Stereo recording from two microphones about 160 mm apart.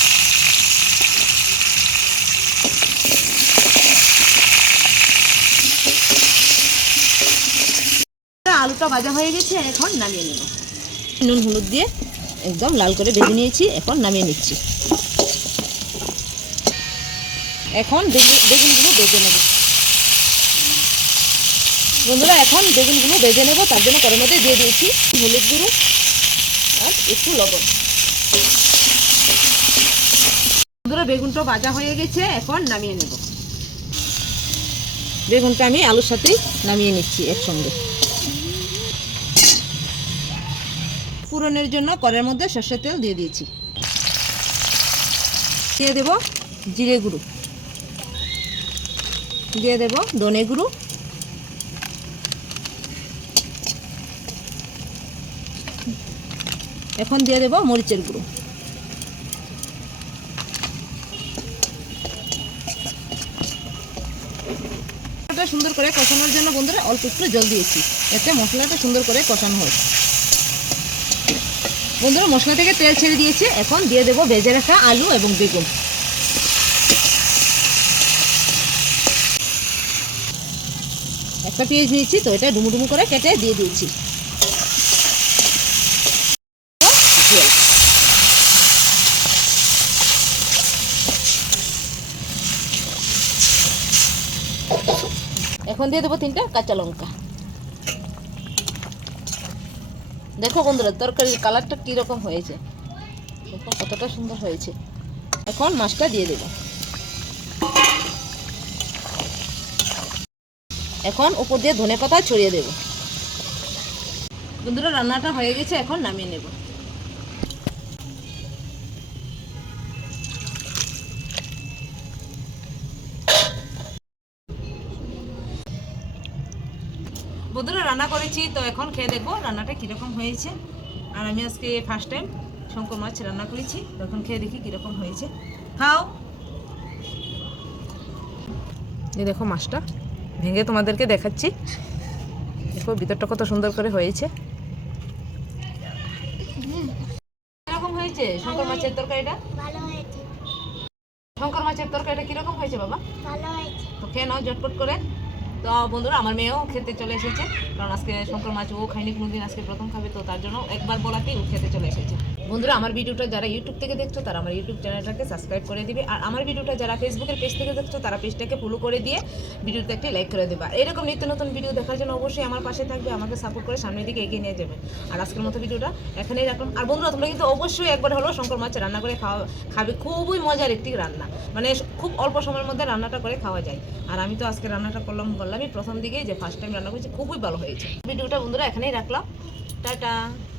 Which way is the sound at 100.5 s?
30° right (ahead or behind).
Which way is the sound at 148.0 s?
20° left (ahead or behind).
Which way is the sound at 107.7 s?
40° right (ahead or behind).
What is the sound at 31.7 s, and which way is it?
Speech, 10° left (ahead or behind).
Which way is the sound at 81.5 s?
35° right (ahead or behind).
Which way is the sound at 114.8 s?
Centre (ahead or behind).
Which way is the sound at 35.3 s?
45° right (ahead or behind).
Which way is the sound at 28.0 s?
5° left (ahead or behind).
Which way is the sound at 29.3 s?
10° left (ahead or behind).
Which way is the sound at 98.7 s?
20° left (ahead or behind).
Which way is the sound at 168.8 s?
15° left (ahead or behind).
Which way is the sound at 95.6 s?
30° right (ahead or behind).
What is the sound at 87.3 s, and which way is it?
Steam, 15° left (ahead or behind).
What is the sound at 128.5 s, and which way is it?
Speech, 5° right (ahead or behind).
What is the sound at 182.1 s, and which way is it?
A man's voice, 15° left (ahead or behind).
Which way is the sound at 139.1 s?
20° left (ahead or behind).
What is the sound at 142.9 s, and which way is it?
Speech, 15° left (ahead or behind).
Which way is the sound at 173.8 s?
10° left (ahead or behind).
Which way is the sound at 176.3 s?
15° left (ahead or behind).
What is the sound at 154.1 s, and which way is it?
A woman's voice, 15° left (ahead or behind).